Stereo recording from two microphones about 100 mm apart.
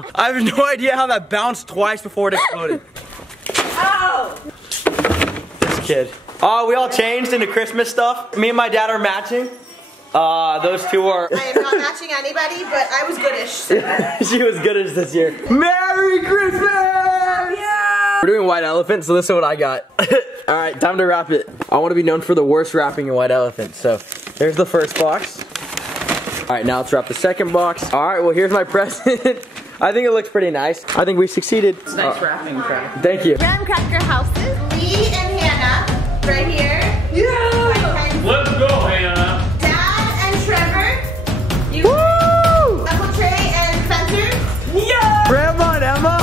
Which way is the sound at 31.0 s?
25° left (ahead or behind).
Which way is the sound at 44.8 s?
Centre (ahead or behind).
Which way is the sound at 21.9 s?
45° left (ahead or behind).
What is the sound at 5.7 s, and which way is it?
Speech, centre (ahead or behind).